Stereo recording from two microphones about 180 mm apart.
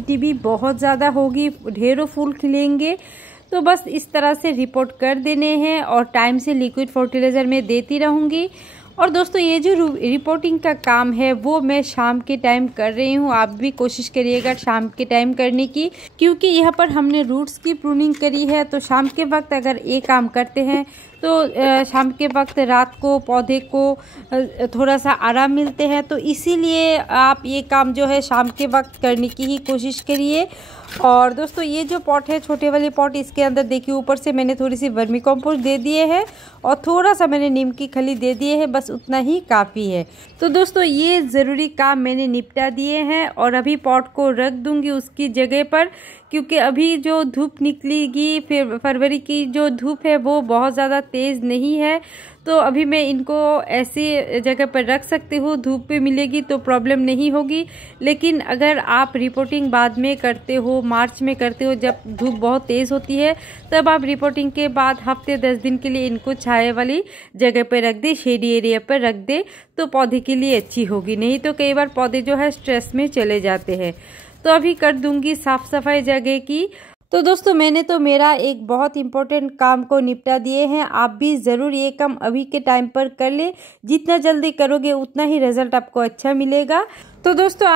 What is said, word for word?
भी बहुत ज़्यादा होगी, ढेरों फूल खिलेंगे। तो बस इस तरह से रिपोर्ट कर देने हैं और टाइम से लिक्विड फर्टिलाइज़र में देती रहूँगी। और दोस्तों ये जो रिपोर्टिंग का काम है वो मैं शाम के टाइम कर रही हूँ, आप भी कोशिश करिएगा शाम के टाइम करने की, क्योंकि यहाँ पर हमने रूट्स की प्रूनिंग करी है। तो शाम के वक्त अगर ये काम करते हैं तो शाम के वक्त रात को पौधे को थोड़ा सा आराम मिलते हैं। तो इसीलिए आप ये काम जो है शाम के वक्त करने की ही कोशिश करिए। और दोस्तों ये जो पॉट है, छोटे वाले पॉट, इसके अंदर देखिए ऊपर से मैंने थोड़ी सी वर्मी कंपोस्ट दे दिए है और थोड़ा सा मैंने नीम की खली दे दिए है, बस उतना ही काफ़ी है। तो दोस्तों ये ज़रूरी काम मैंने निपटा दिए हैं और अभी पॉट को रख दूंगी उसकी जगह पर, क्योंकि अभी जो धूप निकलेगी, फिर फरवरी की जो धूप है वो बहुत ज़्यादा तेज़ नहीं है। तो अभी मैं इनको ऐसी जगह पर रख सकती हूँ, धूप पे मिलेगी तो प्रॉब्लम नहीं होगी। लेकिन अगर आप रिपोर्टिंग बाद में करते हो, मार्च में करते हो, जब धूप बहुत तेज़ होती है, तब आप रिपोर्टिंग के बाद हफ्ते दस दिन के लिए इनको छाया वाली जगह पर रख दे, शेडी एरिया पर रख दे, तो पौधे के लिए अच्छी होगी। नहीं तो कई बार पौधे जो है स्ट्रेस में चले जाते हैं। तो अभी कर दूंगी साफ सफाई जगह की। तो दोस्तों मैंने तो मेरा एक बहुत इम्पोर्टेंट काम को निपटा दिए हैं, आप भी ज़रूर ये काम अभी के टाइम पर कर ले। जितना जल्दी करोगे उतना ही रिजल्ट आपको अच्छा मिलेगा। तो दोस्तों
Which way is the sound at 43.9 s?
10° right (ahead or behind).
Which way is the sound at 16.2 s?
30° right (ahead or behind).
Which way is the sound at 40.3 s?
25° right (ahead or behind).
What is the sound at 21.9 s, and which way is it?
A woman's voice, 10° right (ahead or behind).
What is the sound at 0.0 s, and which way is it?
A woman's voice, 15° right (ahead or behind).